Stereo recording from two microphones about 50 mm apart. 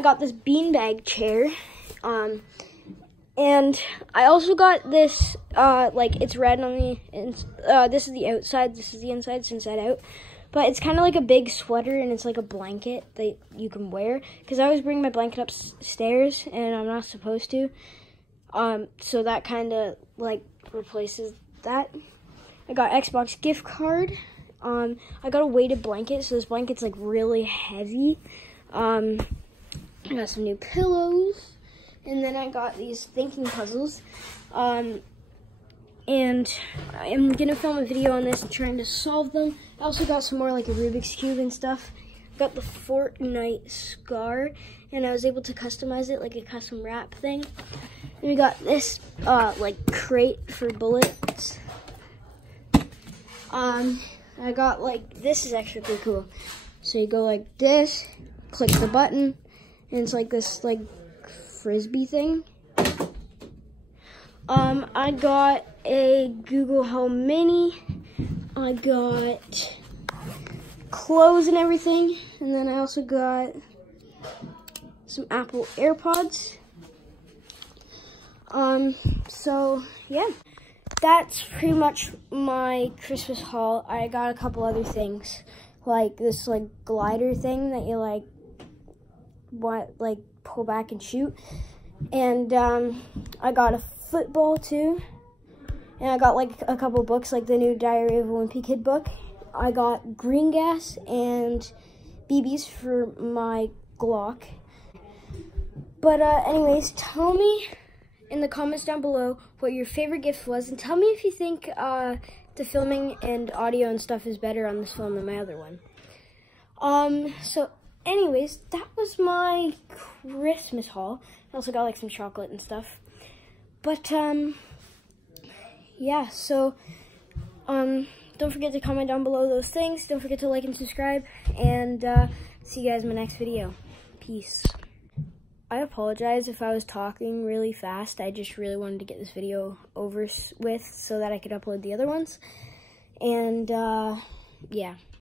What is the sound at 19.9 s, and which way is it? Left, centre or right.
Speech, right.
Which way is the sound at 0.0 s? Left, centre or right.
Right.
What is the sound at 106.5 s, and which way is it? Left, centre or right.
Speech, left.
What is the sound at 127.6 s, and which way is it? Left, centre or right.
Speech, left.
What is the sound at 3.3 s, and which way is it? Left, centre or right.
A woman's voice, right.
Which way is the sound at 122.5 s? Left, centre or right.
Left.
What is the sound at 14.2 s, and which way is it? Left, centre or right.
A woman's voice, right.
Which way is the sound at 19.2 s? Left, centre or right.
Centre.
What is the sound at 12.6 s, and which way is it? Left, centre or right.
A woman's voice, right.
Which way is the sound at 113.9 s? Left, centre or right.
Left.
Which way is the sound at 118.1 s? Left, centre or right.
Left.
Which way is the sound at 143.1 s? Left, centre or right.
Left.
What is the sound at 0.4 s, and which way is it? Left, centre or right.
A woman's voice, right.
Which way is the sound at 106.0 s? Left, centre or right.
Left.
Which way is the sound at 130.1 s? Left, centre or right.
Left.